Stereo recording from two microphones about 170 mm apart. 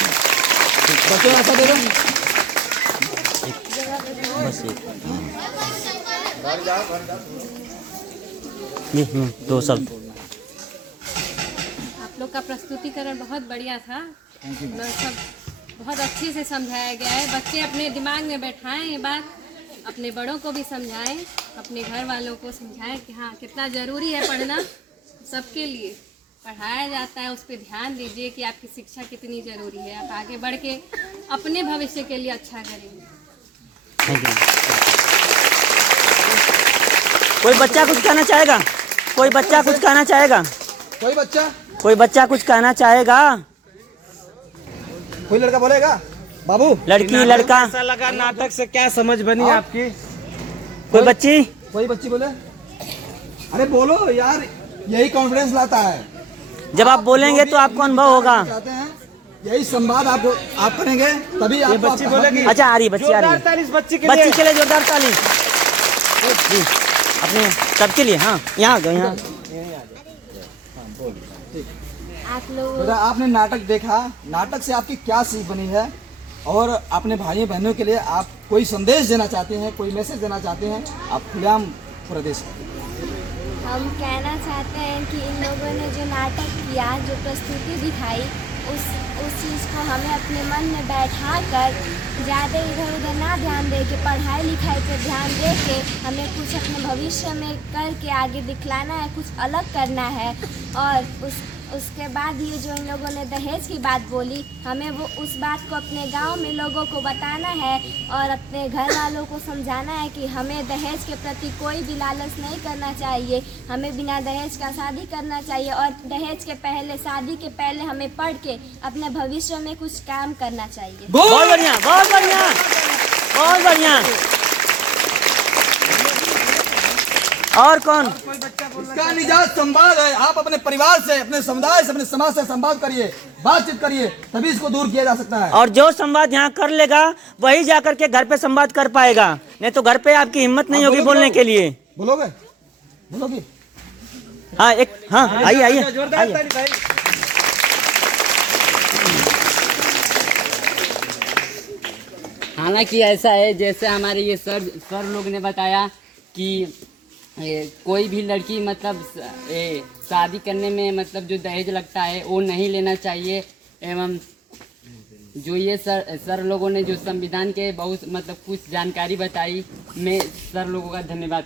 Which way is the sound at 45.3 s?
45° right (ahead or behind).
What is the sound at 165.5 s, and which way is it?
Speech, 15° right (ahead or behind).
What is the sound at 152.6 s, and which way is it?
Speech, 35° left (ahead or behind).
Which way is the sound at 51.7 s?
25° right (ahead or behind).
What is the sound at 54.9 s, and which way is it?
A man's voice, 40° right (ahead or behind).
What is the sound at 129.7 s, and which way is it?
A man's voice, 40° left (ahead or behind).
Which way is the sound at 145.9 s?
20° right (ahead or behind).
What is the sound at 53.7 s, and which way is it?
Speech, 60° right (ahead or behind).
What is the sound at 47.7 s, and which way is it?
Speech, 35° left (ahead or behind).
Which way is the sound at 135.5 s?
Centre (ahead or behind).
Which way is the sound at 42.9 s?
5° left (ahead or behind).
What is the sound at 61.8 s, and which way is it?
A man's voice, 50° right (ahead or behind).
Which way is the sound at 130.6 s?
10° left (ahead or behind).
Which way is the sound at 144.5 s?
5° left (ahead or behind).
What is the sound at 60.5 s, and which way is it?
A man's voice, 25° right (ahead or behind).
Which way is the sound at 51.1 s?
10° right (ahead or behind).